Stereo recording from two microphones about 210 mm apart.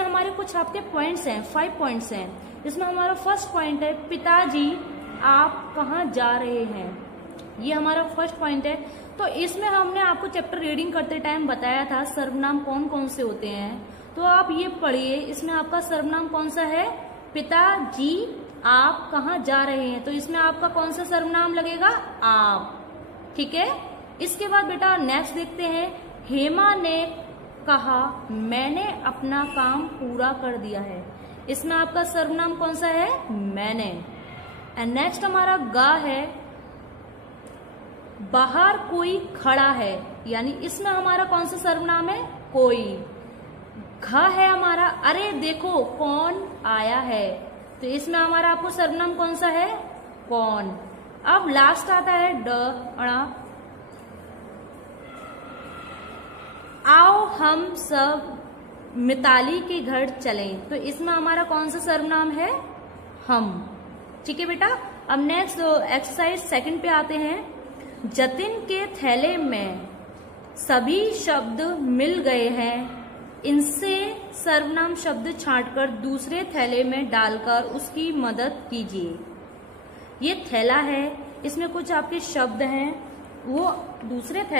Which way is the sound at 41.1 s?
40° left (ahead or behind).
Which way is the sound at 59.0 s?
40° left (ahead or behind).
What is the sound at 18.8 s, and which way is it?
A woman's voice, 40° left (ahead or behind).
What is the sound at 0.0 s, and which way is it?
A woman's voice, 40° left (ahead or behind).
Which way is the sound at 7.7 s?
40° left (ahead or behind).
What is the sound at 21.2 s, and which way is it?
A woman's voice, 40° left (ahead or behind).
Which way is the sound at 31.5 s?
40° left (ahead or behind).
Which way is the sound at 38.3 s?
40° left (ahead or behind).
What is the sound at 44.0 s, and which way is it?
A woman's voice, 40° left (ahead or behind).